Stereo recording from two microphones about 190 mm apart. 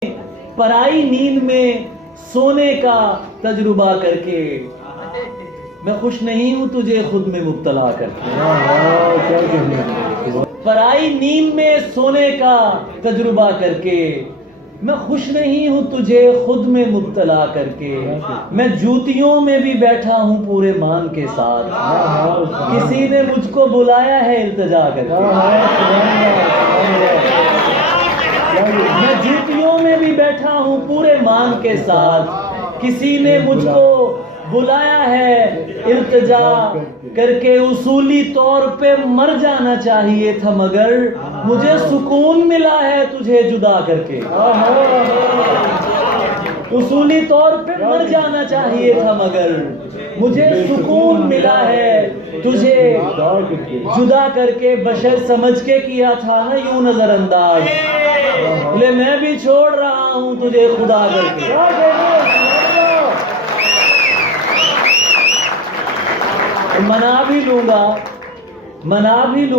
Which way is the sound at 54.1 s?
45° right (ahead or behind).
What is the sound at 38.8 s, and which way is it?
A man's voice, 45° right (ahead or behind).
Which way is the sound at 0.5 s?
45° right (ahead or behind).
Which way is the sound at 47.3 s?
45° right (ahead or behind).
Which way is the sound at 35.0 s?
45° right (ahead or behind).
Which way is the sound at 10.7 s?
45° right (ahead or behind).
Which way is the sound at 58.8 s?
45° right (ahead or behind).